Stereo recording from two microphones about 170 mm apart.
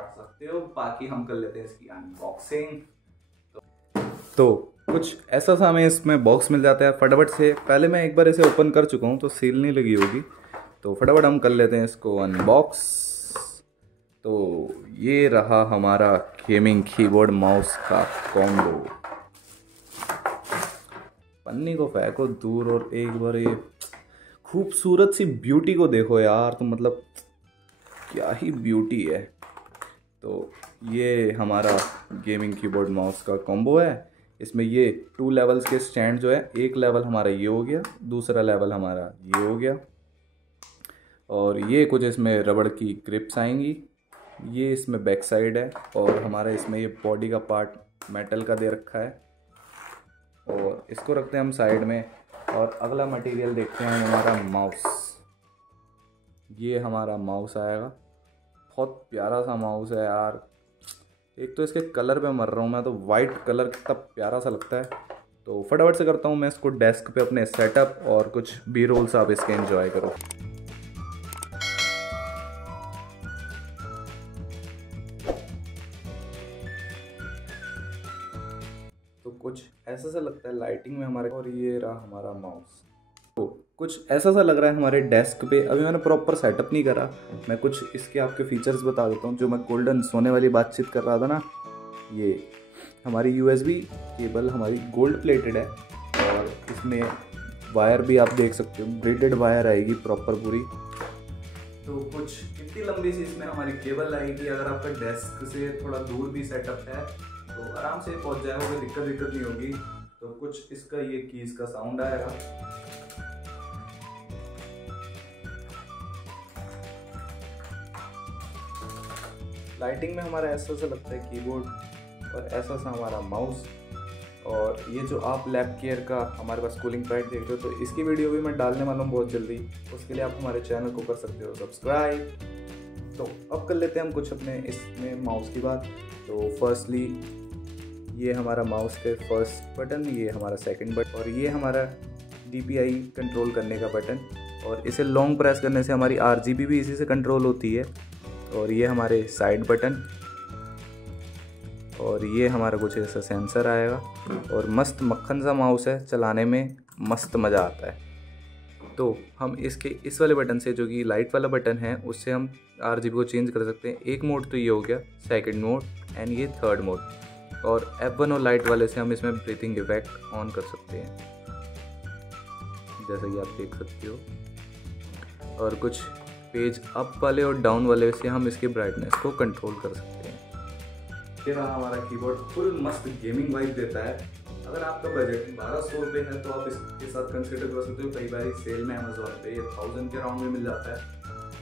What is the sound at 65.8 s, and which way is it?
Speech, 40° right (ahead or behind).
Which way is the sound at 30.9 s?
45° right (ahead or behind).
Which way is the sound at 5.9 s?
60° right (ahead or behind).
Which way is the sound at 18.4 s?
70° right (ahead or behind).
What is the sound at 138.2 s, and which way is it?
Speech, 15° left (ahead or behind).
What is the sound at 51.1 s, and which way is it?
Speech, 75° right (ahead or behind).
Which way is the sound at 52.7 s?
45° right (ahead or behind).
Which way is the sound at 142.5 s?
15° left (ahead or behind).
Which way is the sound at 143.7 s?
Centre (ahead or behind).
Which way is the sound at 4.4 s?
60° right (ahead or behind).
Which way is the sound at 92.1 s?
20° right (ahead or behind).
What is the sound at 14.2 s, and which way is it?
Speech, 60° right (ahead or behind).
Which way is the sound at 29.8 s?
15° right (ahead or behind).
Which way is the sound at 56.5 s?
30° right (ahead or behind).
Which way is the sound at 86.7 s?
50° right (ahead or behind).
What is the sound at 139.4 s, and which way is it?
Speech, 15° left (ahead or behind).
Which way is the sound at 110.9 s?
Centre (ahead or behind).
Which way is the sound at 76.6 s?
Centre (ahead or behind).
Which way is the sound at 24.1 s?
45° right (ahead or behind).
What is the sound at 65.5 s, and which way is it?
Speech, 60° right (ahead or behind).